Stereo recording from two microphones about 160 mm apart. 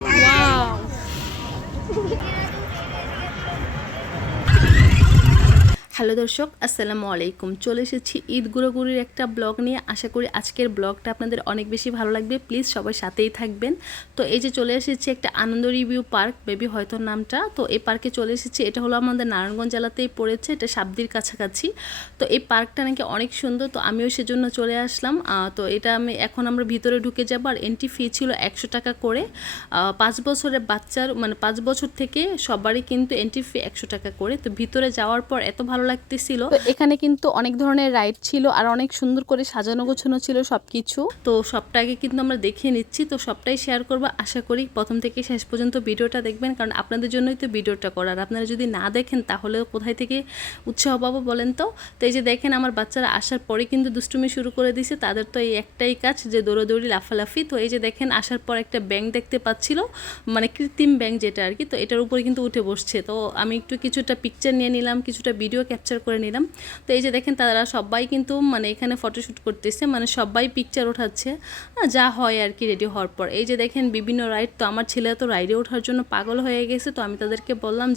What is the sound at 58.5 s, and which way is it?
Speech, 15° left (ahead or behind).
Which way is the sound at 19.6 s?
15° left (ahead or behind).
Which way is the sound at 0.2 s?
Centre (ahead or behind).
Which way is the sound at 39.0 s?
20° left (ahead or behind).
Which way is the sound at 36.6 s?
25° left (ahead or behind).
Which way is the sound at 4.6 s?
Centre (ahead or behind).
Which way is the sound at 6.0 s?
10° left (ahead or behind).